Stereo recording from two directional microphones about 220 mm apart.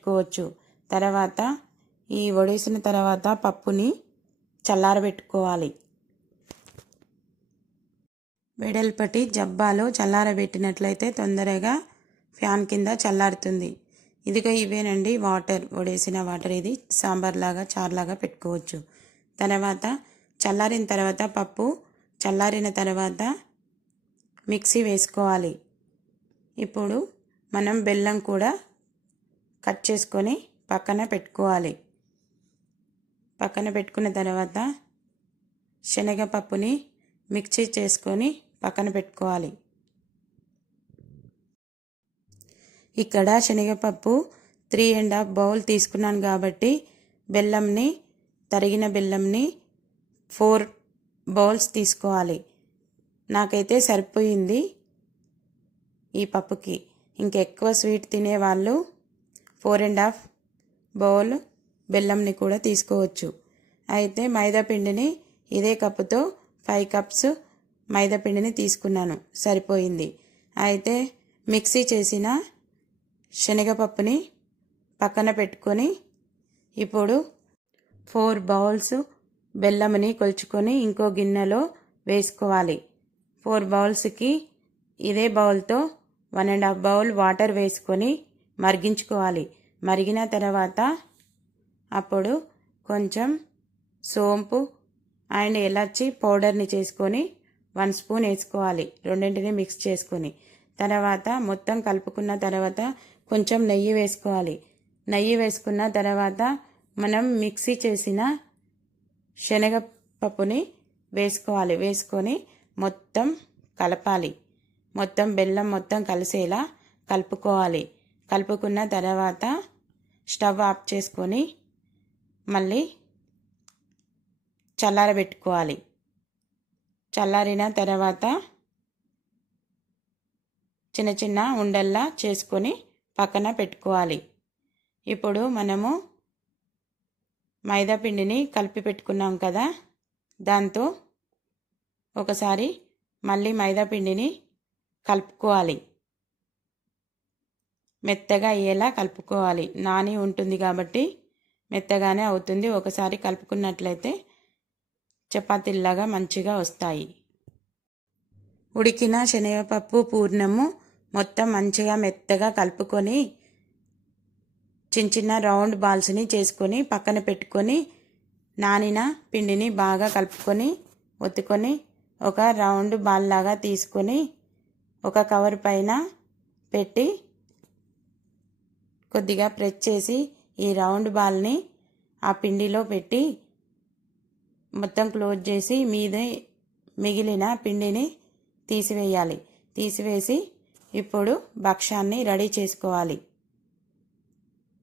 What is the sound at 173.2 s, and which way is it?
A woman's voice, 10° right (ahead or behind).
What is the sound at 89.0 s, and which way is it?
A woman's voice, 10° right (ahead or behind).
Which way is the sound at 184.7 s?
10° right (ahead or behind).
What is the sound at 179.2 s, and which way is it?
A woman's voice, 20° right (ahead or behind).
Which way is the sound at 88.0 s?
10° right (ahead or behind).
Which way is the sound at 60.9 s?
10° right (ahead or behind).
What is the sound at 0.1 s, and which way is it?
A woman's voice, 5° right (ahead or behind).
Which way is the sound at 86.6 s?
10° right (ahead or behind).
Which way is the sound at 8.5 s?
20° right (ahead or behind).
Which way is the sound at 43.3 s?
10° right (ahead or behind).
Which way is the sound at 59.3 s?
10° right (ahead or behind).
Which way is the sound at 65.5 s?
10° right (ahead or behind).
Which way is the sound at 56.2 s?
10° right (ahead or behind).